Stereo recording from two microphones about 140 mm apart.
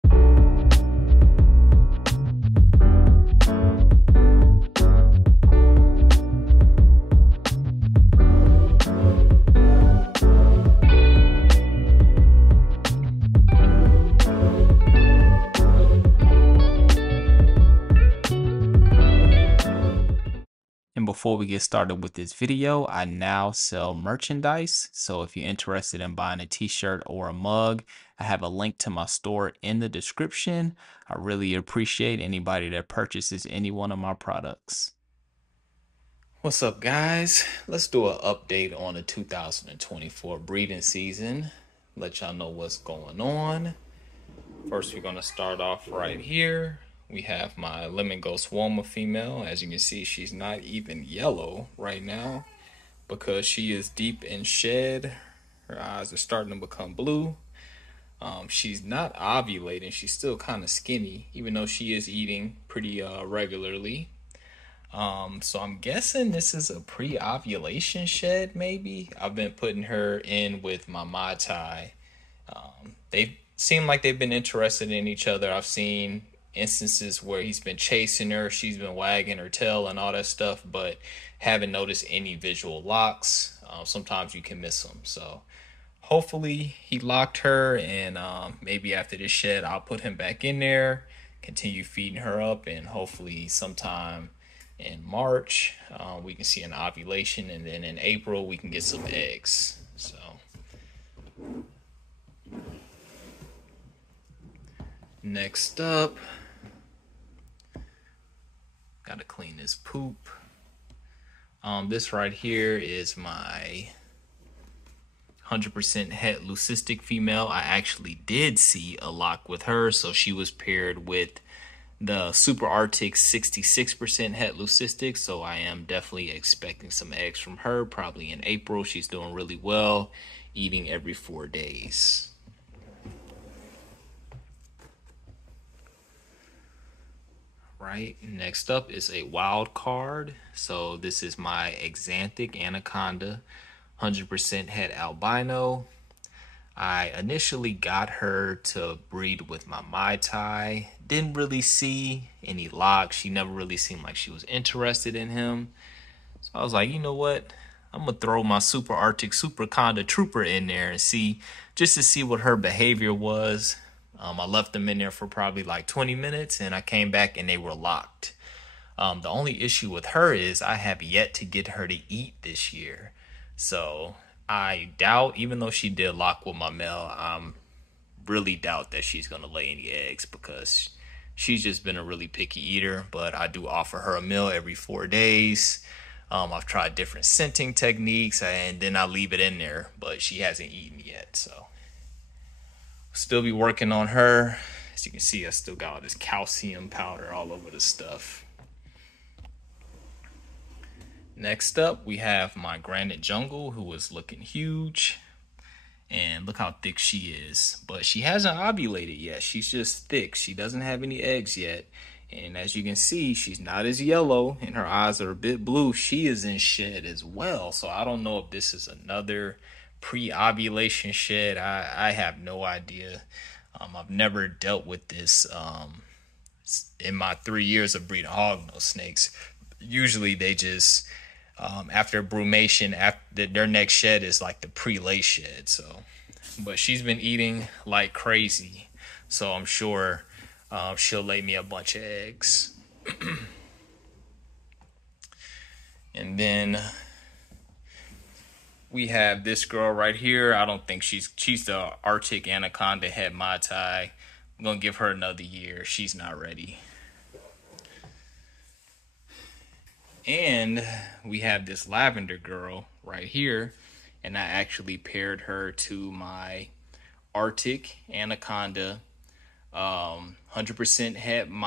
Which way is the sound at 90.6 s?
5° right (ahead or behind).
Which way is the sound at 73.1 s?
15° right (ahead or behind).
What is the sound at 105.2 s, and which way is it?
Speech, 15° right (ahead or behind).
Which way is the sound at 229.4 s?
20° right (ahead or behind).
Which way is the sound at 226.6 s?
15° right (ahead or behind).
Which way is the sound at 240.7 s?
20° right (ahead or behind).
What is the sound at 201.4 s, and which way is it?
Speech, 15° right (ahead or behind).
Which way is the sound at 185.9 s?
10° right (ahead or behind).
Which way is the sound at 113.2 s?
Centre (ahead or behind).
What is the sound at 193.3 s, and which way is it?
Speech, 5° left (ahead or behind).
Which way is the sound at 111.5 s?
5° right (ahead or behind).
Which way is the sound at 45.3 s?
5° right (ahead or behind).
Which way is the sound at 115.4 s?
10° right (ahead or behind).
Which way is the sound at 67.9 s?
15° right (ahead or behind).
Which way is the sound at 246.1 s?
20° right (ahead or behind).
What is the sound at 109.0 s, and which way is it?
Speech, 5° right (ahead or behind).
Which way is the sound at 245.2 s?
10° right (ahead or behind).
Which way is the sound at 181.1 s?
15° right (ahead or behind).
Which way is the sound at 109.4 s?
20° right (ahead or behind).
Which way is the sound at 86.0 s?
10° right (ahead or behind).